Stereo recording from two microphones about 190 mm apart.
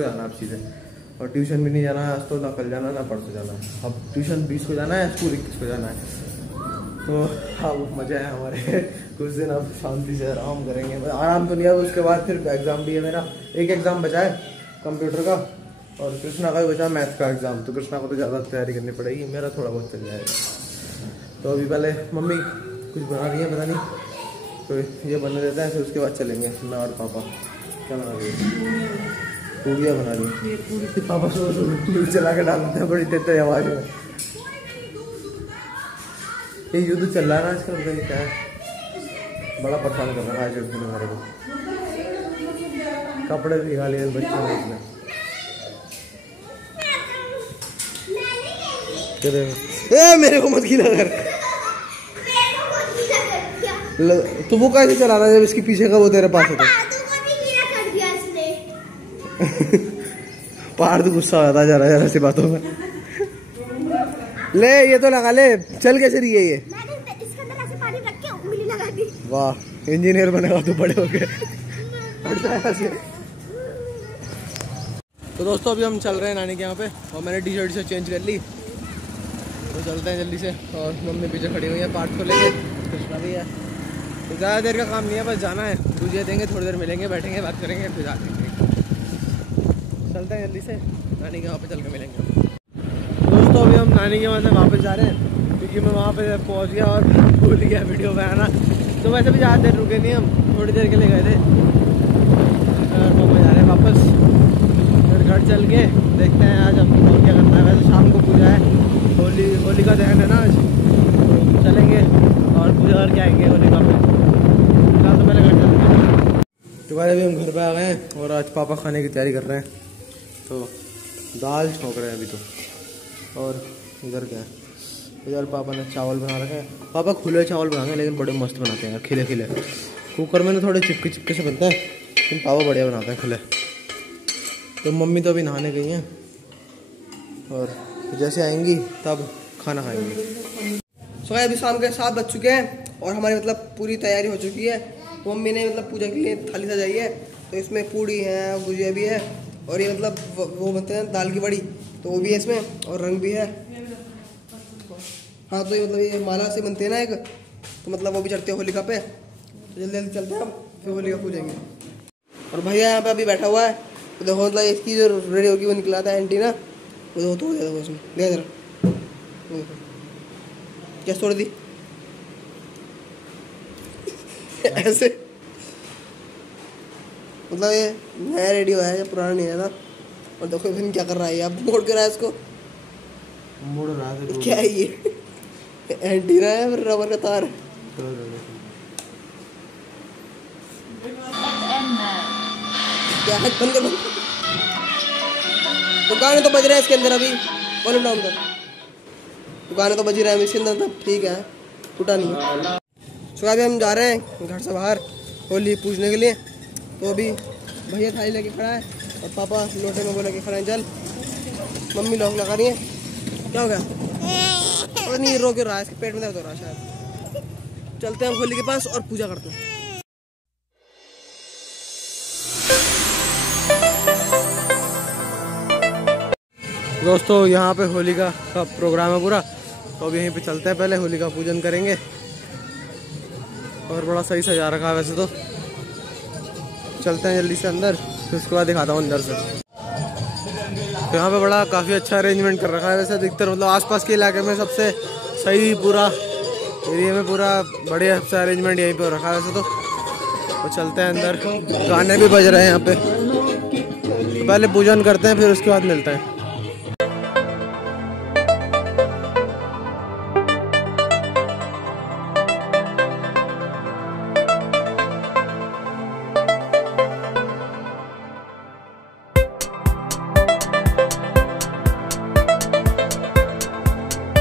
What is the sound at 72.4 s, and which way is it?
Speech, centre (ahead or behind).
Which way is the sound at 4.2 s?
10° right (ahead or behind).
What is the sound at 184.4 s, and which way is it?
A man's voice, 5° left (ahead or behind).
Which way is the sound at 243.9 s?
15° right (ahead or behind).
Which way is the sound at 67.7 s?
30° right (ahead or behind).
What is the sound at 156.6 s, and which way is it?
A man's voice, centre (ahead or behind).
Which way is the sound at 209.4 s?
25° left (ahead or behind).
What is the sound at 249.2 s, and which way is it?
A man's voice, 15° right (ahead or behind).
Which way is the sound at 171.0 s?
Centre (ahead or behind).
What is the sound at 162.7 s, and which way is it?
A man's voice, centre (ahead or behind).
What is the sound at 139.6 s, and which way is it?
A man's voice, 5° right (ahead or behind).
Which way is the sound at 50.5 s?
15° right (ahead or behind).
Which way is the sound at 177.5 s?
Centre (ahead or behind).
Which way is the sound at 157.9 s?
10° right (ahead or behind).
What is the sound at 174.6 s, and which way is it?
A woman's voice, centre (ahead or behind).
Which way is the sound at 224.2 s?
Centre (ahead or behind).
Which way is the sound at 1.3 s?
5° right (ahead or behind).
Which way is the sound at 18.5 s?
10° right (ahead or behind).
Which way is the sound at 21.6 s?
15° right (ahead or behind).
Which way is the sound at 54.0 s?
20° right (ahead or behind).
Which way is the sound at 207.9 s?
50° left (ahead or behind).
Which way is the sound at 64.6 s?
10° right (ahead or behind).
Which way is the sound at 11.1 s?
10° right (ahead or behind).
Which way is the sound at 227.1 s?
25° right (ahead or behind).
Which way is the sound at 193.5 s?
5° right (ahead or behind).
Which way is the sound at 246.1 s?
30° right (ahead or behind).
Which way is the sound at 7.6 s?
5° right (ahead or behind).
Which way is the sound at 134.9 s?
45° right (ahead or behind).